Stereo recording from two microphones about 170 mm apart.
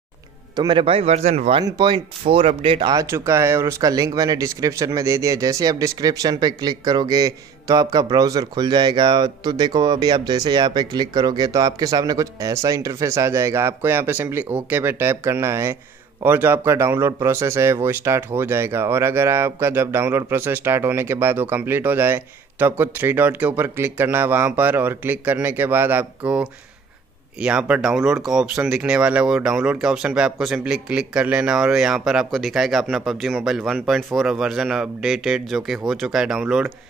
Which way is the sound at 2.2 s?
35° right (ahead or behind).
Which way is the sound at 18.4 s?
15° right (ahead or behind).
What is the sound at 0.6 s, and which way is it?
Speech, 30° right (ahead or behind).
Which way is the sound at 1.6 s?
25° right (ahead or behind).